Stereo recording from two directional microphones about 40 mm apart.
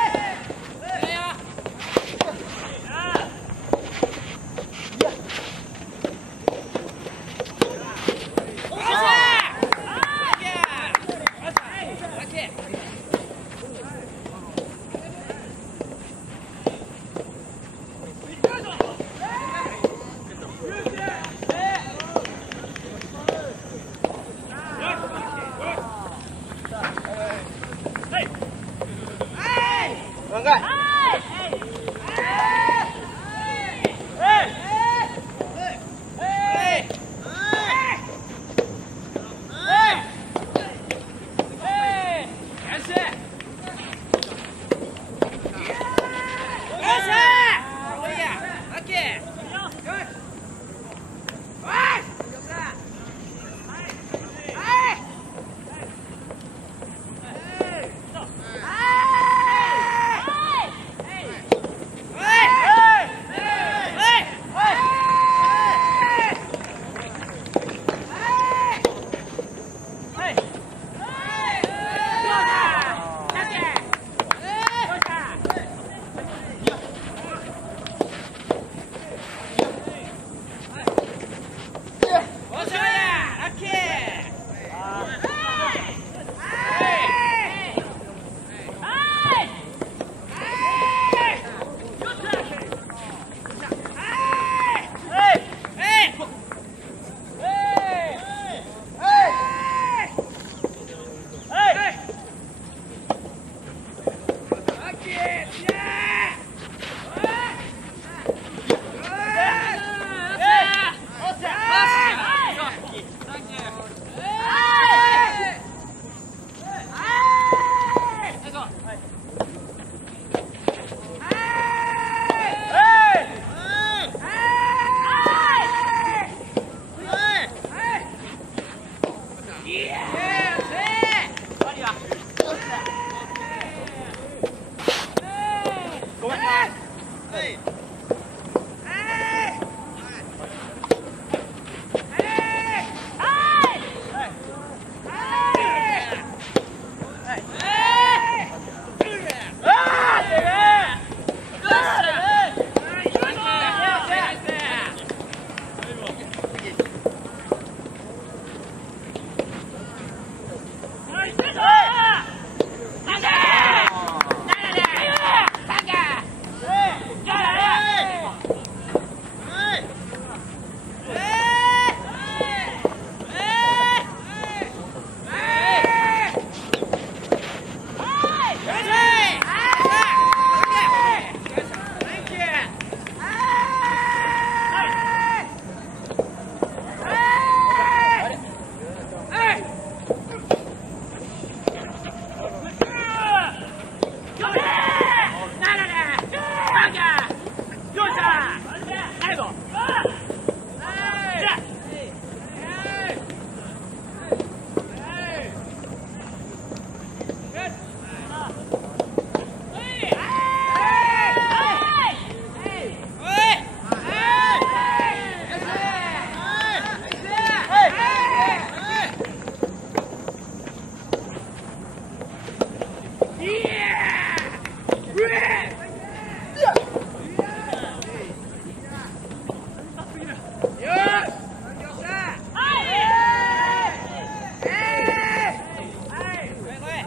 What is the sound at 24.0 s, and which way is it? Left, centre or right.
Fireworks, right.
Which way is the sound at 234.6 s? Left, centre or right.
Right.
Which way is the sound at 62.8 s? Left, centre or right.
Centre.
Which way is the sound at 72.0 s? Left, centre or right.
Centre.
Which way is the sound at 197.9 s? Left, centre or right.
Right.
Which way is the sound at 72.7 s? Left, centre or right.
Right.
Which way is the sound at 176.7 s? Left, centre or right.
Centre.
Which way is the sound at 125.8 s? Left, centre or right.
Right.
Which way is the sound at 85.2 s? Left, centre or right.
Left.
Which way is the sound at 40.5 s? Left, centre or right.
Left.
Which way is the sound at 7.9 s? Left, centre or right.
Centre.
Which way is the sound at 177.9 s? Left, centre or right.
Right.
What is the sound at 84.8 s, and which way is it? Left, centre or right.
Boat, left.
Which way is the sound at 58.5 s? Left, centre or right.
Right.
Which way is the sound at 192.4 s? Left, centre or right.
Right.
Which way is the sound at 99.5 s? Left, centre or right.
Centre.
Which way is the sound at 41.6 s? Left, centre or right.
Centre.